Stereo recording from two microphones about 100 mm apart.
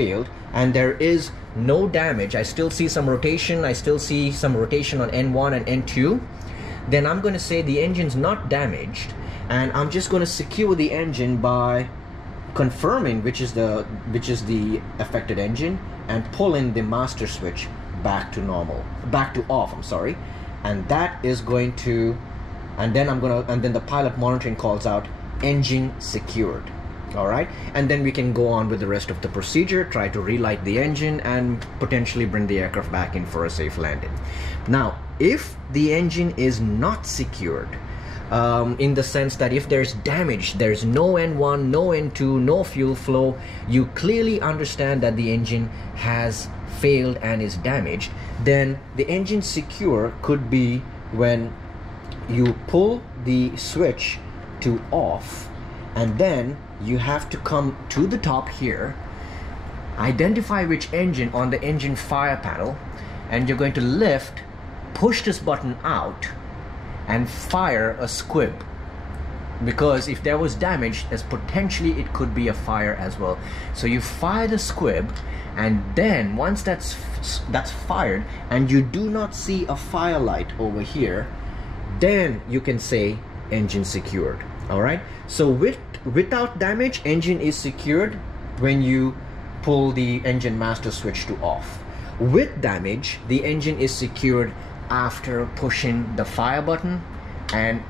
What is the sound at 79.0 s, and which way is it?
Speech, centre (ahead or behind).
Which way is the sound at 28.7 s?
55° left (ahead or behind).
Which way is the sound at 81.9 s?
65° left (ahead or behind).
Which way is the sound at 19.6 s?
Centre (ahead or behind).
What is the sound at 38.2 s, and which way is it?
Speech, centre (ahead or behind).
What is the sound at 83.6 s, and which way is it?
Speech, centre (ahead or behind).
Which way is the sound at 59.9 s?
Centre (ahead or behind).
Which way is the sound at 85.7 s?
Centre (ahead or behind).